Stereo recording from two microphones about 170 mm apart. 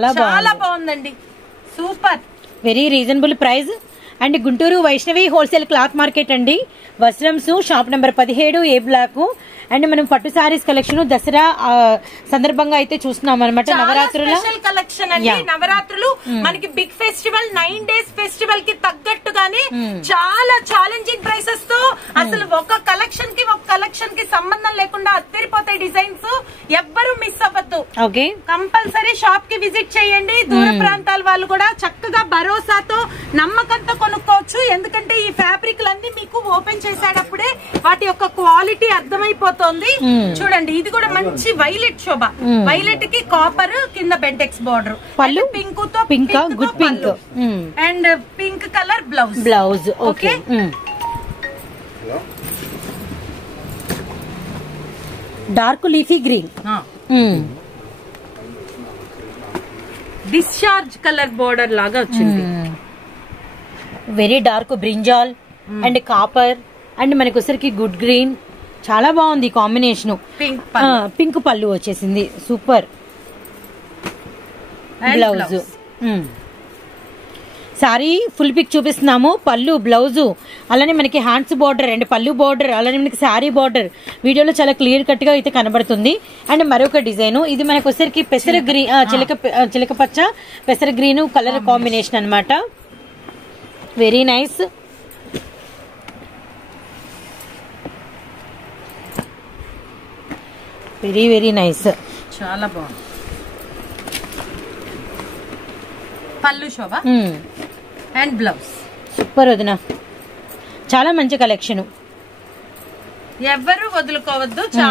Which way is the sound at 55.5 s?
10° left (ahead or behind).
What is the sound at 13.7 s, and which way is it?
A woman's voice, 20° right (ahead or behind).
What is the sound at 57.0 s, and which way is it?
Speech, 25° left (ahead or behind).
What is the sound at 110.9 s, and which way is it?
Speech, centre (ahead or behind).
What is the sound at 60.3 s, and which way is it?
A woman's voice, 10° left (ahead or behind).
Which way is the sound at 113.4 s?
Centre (ahead or behind).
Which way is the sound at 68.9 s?
Centre (ahead or behind).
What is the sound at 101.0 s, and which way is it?
Speech, 5° left (ahead or behind).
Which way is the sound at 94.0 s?
Centre (ahead or behind).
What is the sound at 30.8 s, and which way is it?
Speech, 10° right (ahead or behind).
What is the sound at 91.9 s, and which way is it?
Speech, centre (ahead or behind).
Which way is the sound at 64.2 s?
5° right (ahead or behind).